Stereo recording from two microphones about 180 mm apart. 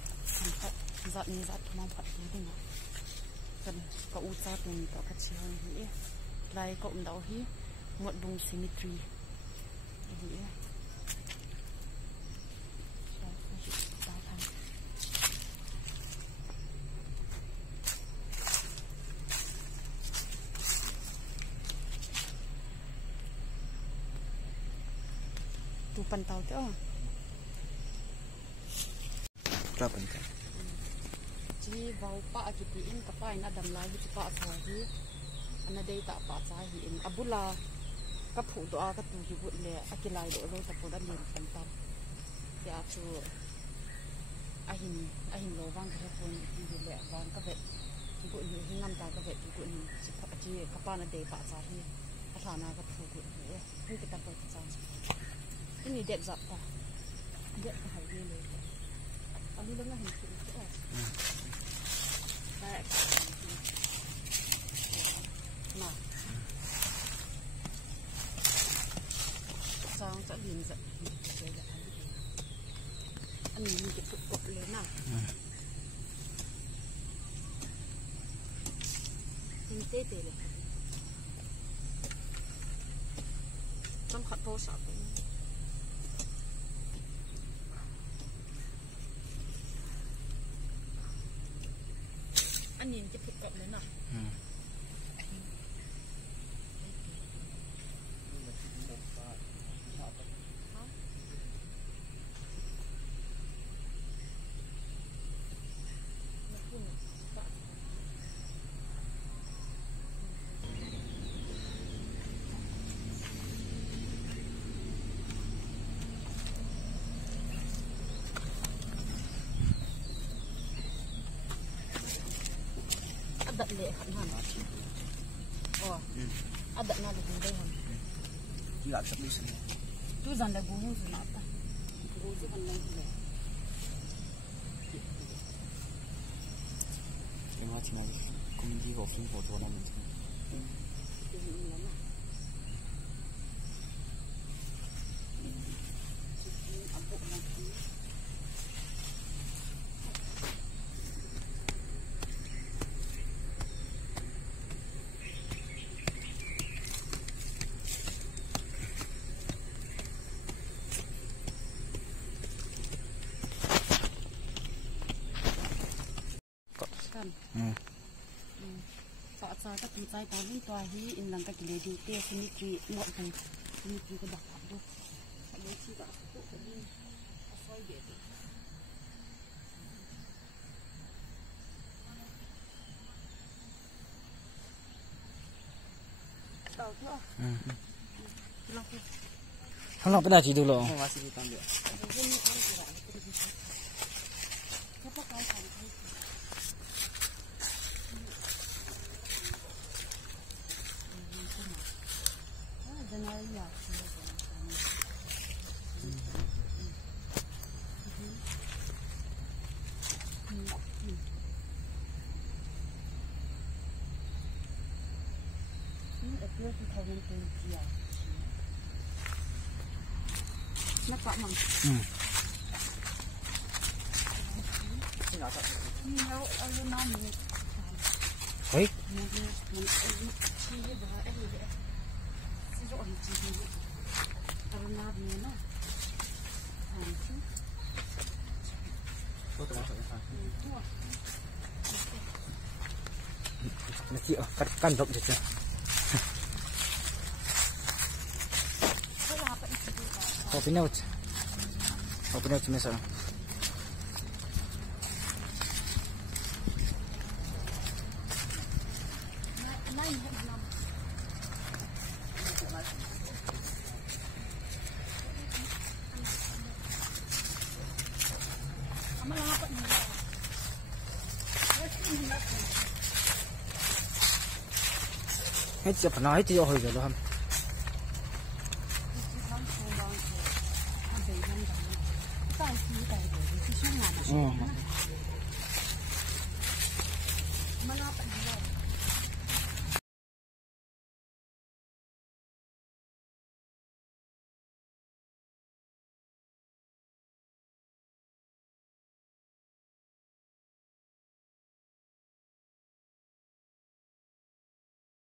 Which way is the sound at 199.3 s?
75° left (ahead or behind).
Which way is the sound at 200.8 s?
75° left (ahead or behind).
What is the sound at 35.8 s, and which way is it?
Speech, centre (ahead or behind).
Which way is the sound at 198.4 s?
70° left (ahead or behind).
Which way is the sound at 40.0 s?
Centre (ahead or behind).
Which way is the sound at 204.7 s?
75° left (ahead or behind).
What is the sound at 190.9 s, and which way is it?
Speech, 50° left (ahead or behind).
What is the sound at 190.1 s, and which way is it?
Speech, 25° right (ahead or behind).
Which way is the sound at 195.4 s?
45° left (ahead or behind).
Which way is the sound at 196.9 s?
75° left (ahead or behind).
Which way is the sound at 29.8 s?
Centre (ahead or behind).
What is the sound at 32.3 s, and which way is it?
Speech, centre (ahead or behind).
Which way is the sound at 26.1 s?
15° left (ahead or behind).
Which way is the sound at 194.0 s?
45° left (ahead or behind).